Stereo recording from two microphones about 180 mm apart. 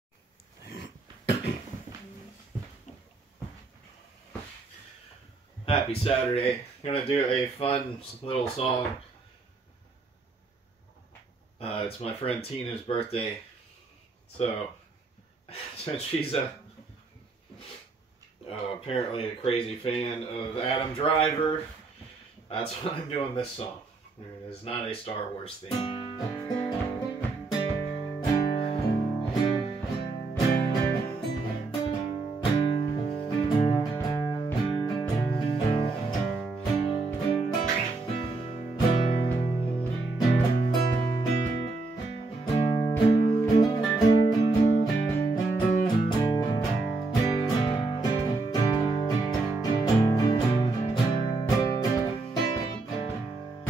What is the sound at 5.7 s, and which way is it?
Speech, 30° left (ahead or behind).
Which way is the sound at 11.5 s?
35° left (ahead or behind).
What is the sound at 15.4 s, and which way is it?
Speech, 30° left (ahead or behind).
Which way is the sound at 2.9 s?
40° left (ahead or behind).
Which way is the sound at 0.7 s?
70° left (ahead or behind).